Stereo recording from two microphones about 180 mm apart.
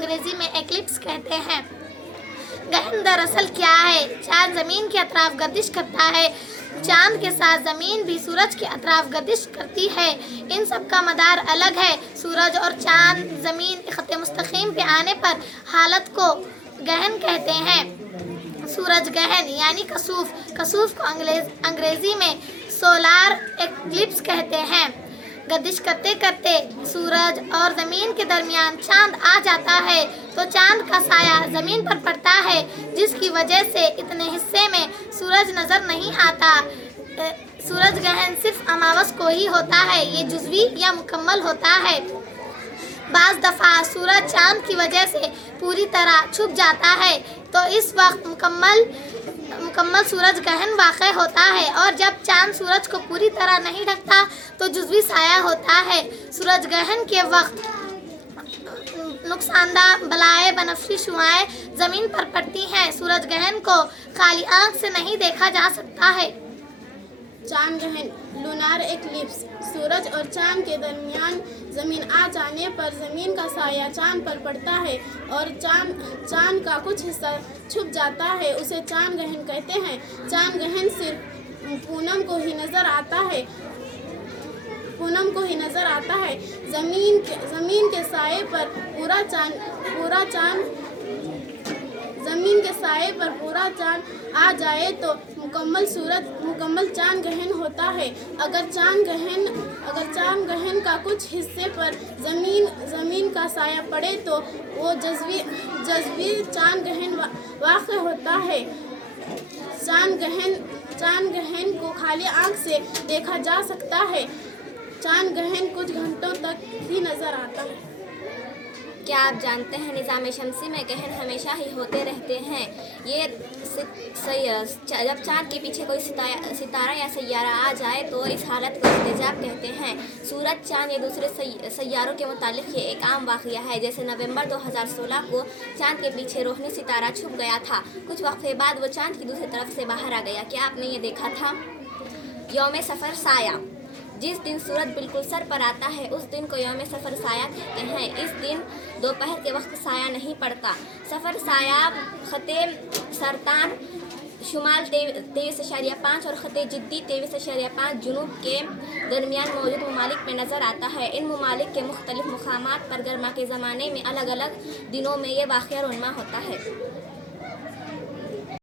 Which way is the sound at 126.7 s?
30° left (ahead or behind).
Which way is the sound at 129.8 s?
30° left (ahead or behind).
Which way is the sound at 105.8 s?
25° right (ahead or behind).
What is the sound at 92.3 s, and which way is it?
A woman's voice, 20° right (ahead or behind).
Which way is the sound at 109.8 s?
25° right (ahead or behind).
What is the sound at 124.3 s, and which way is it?
Music, 30° left (ahead or behind).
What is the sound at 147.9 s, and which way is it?
A woman's voice, 30° left (ahead or behind).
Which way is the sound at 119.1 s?
25° left (ahead or behind).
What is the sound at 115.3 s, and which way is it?
A woman's voice, 20° right (ahead or behind).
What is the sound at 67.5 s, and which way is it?
A woman's voice, 20° right (ahead or behind).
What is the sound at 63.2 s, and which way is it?
A child's voice, 5° right (ahead or behind).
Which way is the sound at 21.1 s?
5° right (ahead or behind).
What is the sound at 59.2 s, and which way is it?
A woman's voice, centre (ahead or behind).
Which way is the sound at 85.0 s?
25° right (ahead or behind).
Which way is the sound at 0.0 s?
Centre (ahead or behind).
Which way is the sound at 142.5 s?
30° left (ahead or behind).